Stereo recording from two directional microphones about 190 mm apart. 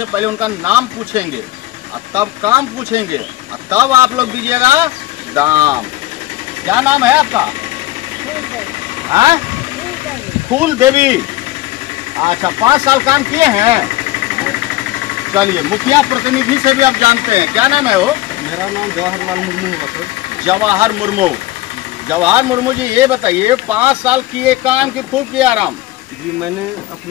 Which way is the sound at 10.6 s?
15° right (ahead or behind).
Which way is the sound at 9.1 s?
15° right (ahead or behind).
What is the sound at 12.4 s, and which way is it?
Speech, 20° right (ahead or behind).